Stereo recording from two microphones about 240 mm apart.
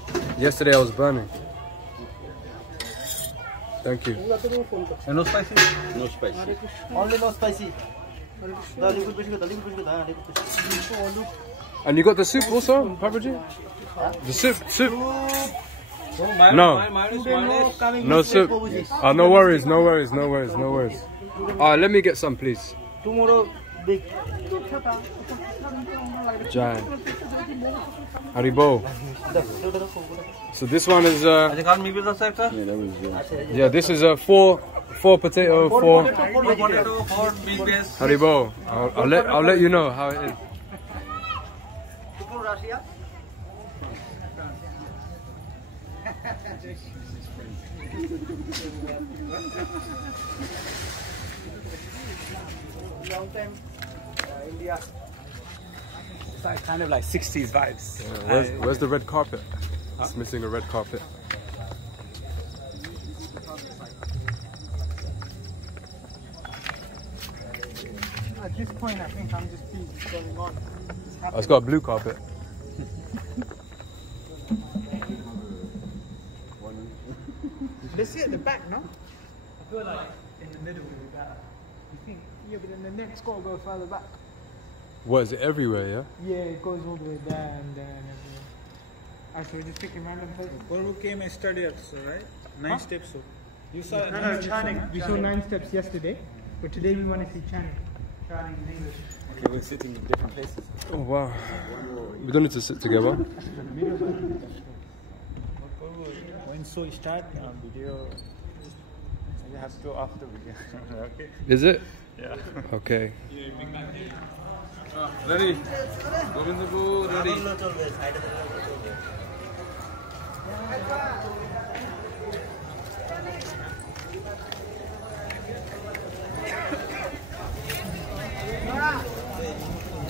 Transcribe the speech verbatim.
Yesterday I was burning. Thank you. And no spicy? No spicy. Only no spicy. And you got the soup also, Papaji? Huh? The soup, soup. No, no, no soup. Oh, no worries, no worries, no worries, no worries. Ah, let me get some, please. Tomorrow, big. Giant. Haribo. So this one is uh. Yeah, this is a uh, four, four potato, four. Haribo. I'll, I'll let I'll let you know how it is. Long time, uh, India. It's like kind of like sixties vibes. Yeah, where's, where's the red carpet? Huh? It's missing a red carpet. At this point, I think I'm just seeing what's going on. It's, oh, it's got a blue carpet. Let's see at the back, no? I feel like in the middle would be better. You think? Yeah, but then the next got to go further back. What, is it everywhere, yeah? Yeah, it goes all the way there and there and everywhere. Ah, so we're just picking random places. Guru came and studied also, right? Nine huh? steps. So. You saw no, no, Channing. We saw nine steps yesterday, but today we want to see Channing. Channing in English. Okay, we're sitting in different places. Oh, wow. We don't need to sit together. When so you start um, video, you have to go after video. Okay. Is it? Yeah. Okay. Ah, ready? Govindapu, ready?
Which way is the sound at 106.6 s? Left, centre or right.
Right.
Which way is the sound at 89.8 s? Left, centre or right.
Left.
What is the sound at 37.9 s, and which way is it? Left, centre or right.
A man's voice, centre.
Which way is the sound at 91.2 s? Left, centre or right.
Left.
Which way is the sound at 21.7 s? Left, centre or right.
Centre.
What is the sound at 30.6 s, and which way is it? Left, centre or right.
Speech, centre.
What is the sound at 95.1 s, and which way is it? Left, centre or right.
A man's voice, left.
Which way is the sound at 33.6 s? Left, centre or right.
Centre.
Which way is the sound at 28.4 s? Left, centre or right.
Centre.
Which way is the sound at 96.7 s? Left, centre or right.
Left.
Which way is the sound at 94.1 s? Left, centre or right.
Centre.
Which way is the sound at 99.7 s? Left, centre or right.
Right.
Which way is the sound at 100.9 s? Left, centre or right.
Centre.